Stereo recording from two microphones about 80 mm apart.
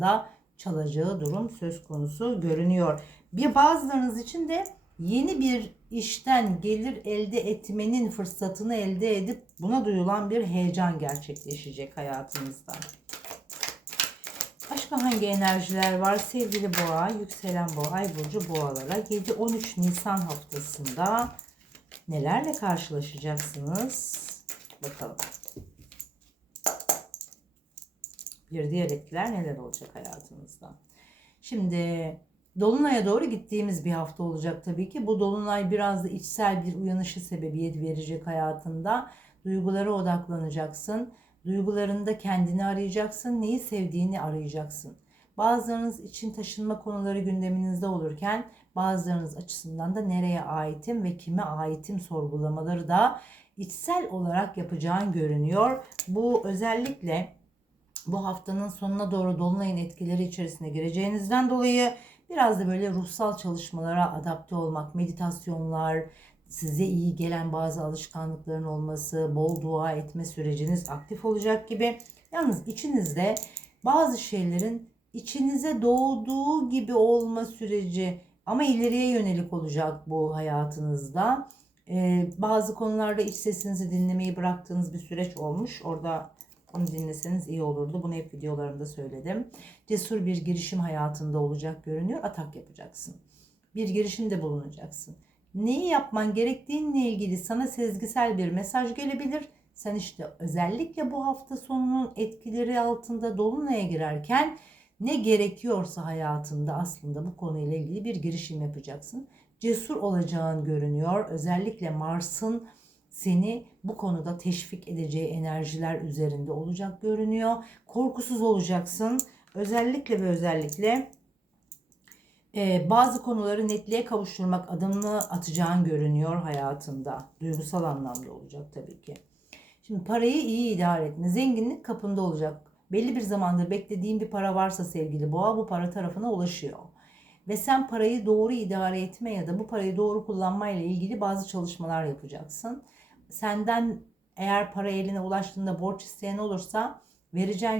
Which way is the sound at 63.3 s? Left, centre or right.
Centre.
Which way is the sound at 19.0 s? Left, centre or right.
Left.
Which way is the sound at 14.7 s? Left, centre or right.
Centre.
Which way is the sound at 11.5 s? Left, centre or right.
Left.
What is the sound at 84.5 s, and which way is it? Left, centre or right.
Speech, left.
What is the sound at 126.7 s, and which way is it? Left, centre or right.
A woman's voice, left.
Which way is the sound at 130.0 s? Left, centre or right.
Left.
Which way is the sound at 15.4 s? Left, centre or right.
Centre.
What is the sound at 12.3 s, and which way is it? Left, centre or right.
Speech, centre.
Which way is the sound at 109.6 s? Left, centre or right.
Left.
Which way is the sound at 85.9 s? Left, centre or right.
Centre.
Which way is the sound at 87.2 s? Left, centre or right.
Left.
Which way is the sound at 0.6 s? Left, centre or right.
Centre.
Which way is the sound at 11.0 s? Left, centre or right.
Centre.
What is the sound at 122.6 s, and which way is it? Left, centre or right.
Speech, left.